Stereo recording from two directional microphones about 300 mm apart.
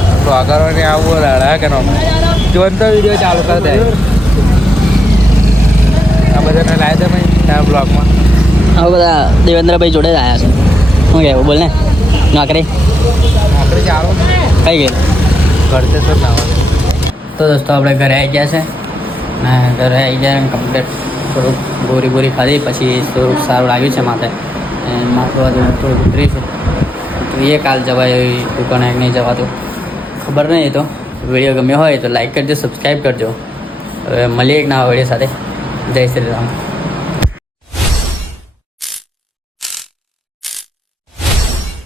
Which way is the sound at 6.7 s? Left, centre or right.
Centre.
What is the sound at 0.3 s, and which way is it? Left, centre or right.
Speech, centre.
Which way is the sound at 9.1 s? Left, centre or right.
Centre.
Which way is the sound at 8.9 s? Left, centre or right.
Centre.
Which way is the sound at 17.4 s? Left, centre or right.
Centre.